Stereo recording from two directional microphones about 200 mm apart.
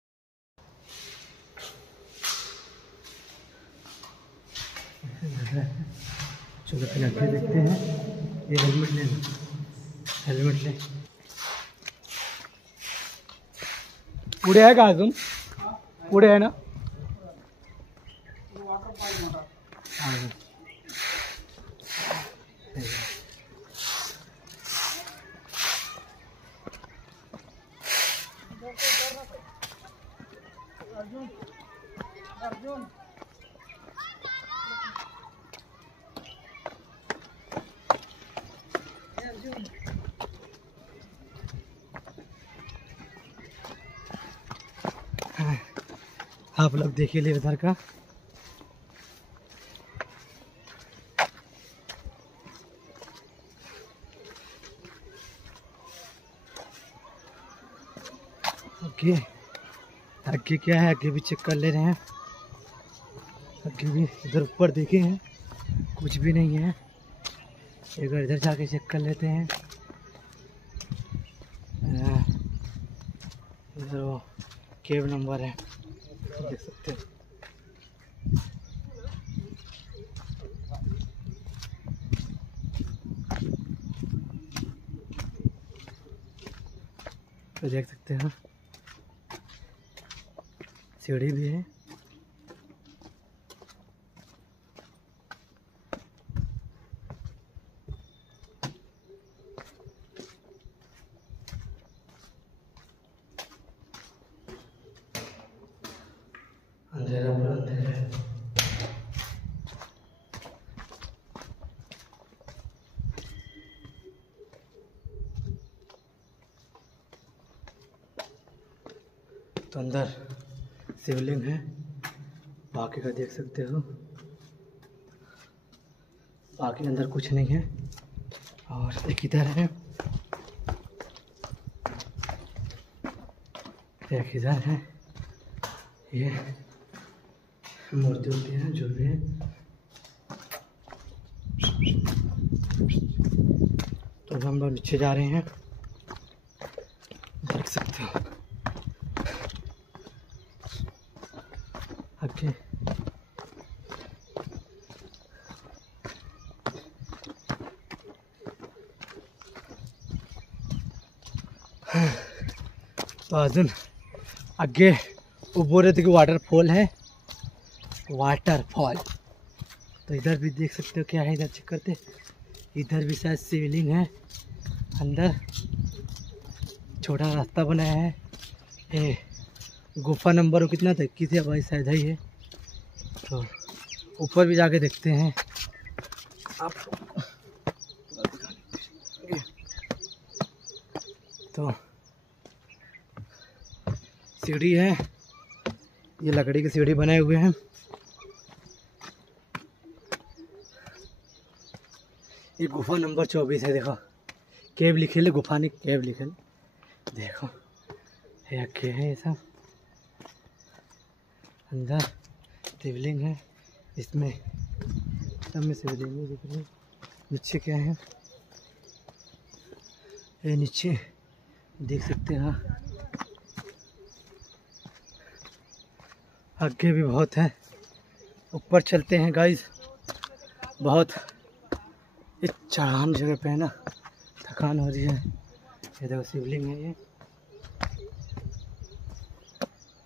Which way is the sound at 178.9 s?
5° right (ahead or behind).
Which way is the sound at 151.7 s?
10° right (ahead or behind).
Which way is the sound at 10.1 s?
40° right (ahead or behind).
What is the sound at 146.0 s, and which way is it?
Horse, 15° right (ahead or behind).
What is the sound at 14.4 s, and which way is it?
Speech, 10° right (ahead or behind).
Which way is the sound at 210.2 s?
10° right (ahead or behind).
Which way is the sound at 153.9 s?
20° right (ahead or behind).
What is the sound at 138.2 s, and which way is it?
Speech, 5° right (ahead or behind).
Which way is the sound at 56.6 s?
15° right (ahead or behind).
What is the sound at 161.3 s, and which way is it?
Horse, centre (ahead or behind).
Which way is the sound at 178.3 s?
20° right (ahead or behind).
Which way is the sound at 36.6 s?
10° right (ahead or behind).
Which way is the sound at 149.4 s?
10° right (ahead or behind).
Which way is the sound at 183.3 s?
10° left (ahead or behind).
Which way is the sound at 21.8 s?
45° right (ahead or behind).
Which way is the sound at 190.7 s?
45° left (ahead or behind).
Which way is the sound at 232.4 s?
15° right (ahead or behind).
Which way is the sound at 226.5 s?
10° right (ahead or behind).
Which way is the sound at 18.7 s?
55° right (ahead or behind).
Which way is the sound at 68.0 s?
5° right (ahead or behind).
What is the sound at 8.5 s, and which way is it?
Speech, 10° right (ahead or behind).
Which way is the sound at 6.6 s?
10° right (ahead or behind).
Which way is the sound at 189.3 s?
15° right (ahead or behind).